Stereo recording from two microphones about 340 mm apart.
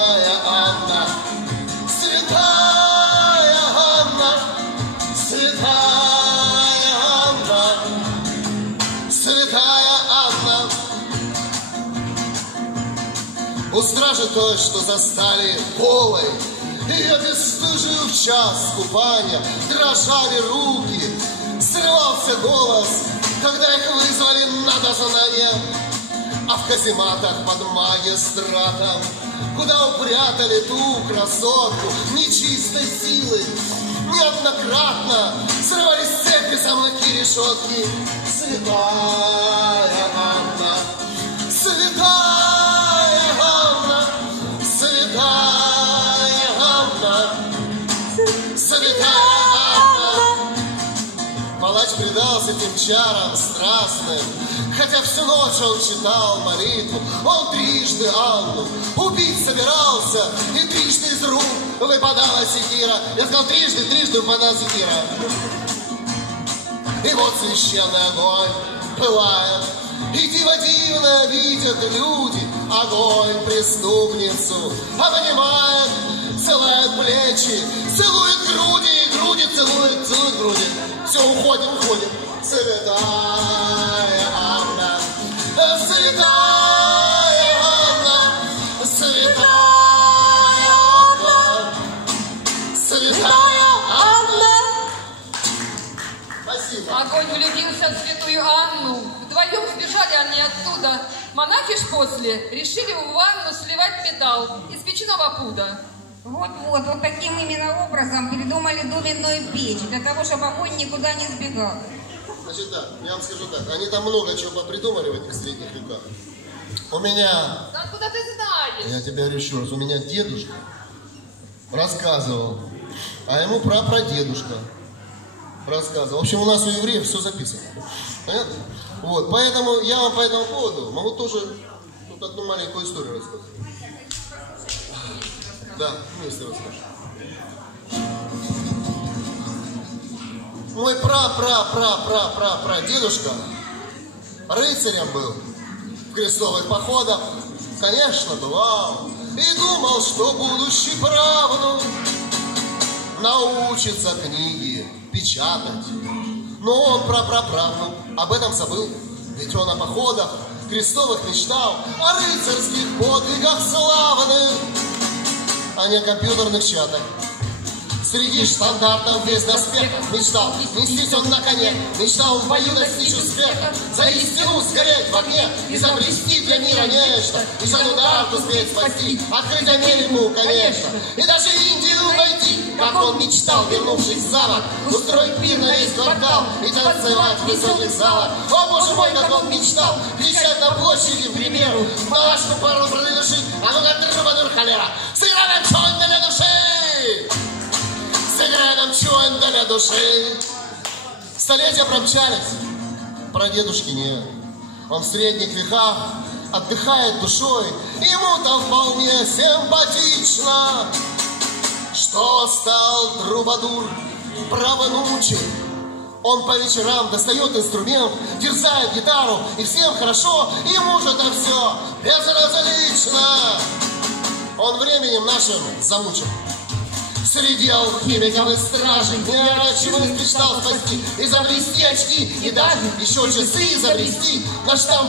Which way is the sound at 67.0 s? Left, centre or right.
Centre.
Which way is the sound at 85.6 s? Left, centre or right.
Centre.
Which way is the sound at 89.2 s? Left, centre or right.
Centre.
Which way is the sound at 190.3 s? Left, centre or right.
Centre.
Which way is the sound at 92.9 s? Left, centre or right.
Centre.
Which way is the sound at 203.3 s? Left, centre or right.
Centre.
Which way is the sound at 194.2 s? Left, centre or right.
Centre.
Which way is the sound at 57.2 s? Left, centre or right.
Centre.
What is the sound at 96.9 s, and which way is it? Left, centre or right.
A man's voice, centre.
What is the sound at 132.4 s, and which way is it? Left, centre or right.
Speech, centre.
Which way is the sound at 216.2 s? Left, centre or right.
Centre.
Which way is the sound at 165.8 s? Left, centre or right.
Centre.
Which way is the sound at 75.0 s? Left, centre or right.
Centre.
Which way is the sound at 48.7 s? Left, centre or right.
Centre.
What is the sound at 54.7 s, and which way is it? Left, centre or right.
A man's voice, centre.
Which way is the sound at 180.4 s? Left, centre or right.
Centre.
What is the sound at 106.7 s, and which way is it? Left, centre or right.
A man's voice, centre.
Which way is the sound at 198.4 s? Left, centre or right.
Centre.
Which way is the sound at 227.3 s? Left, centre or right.
Centre.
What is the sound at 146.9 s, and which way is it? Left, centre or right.
A man's voice, centre.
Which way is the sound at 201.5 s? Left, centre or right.
Centre.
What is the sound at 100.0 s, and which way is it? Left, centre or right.
A man's voice, centre.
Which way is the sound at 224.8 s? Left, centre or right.
Centre.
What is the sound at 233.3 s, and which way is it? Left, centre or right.
A man's voice, centre.